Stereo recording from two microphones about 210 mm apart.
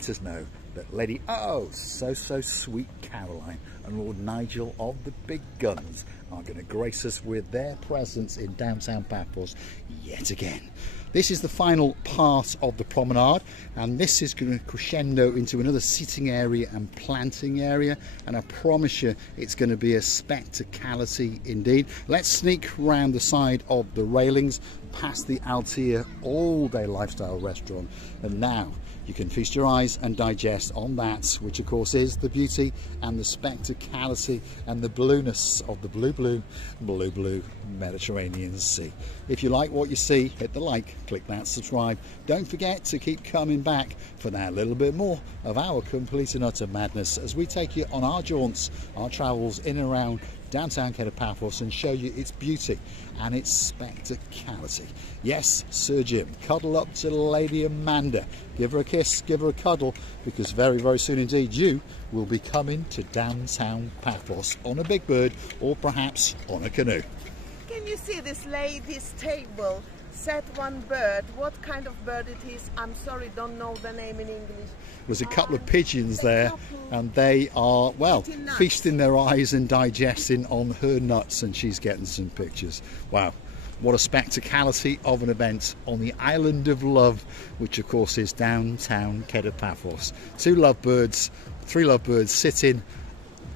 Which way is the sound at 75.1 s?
40° left (ahead or behind).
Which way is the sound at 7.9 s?
50° left (ahead or behind).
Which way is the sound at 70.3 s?
5° right (ahead or behind).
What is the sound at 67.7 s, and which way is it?
A woman's voice, 5° right (ahead or behind).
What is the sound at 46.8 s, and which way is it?
Speech, 30° left (ahead or behind).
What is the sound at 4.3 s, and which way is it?
Speech, 10° right (ahead or behind).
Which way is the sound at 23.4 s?
35° left (ahead or behind).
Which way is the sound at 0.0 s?
10° right (ahead or behind).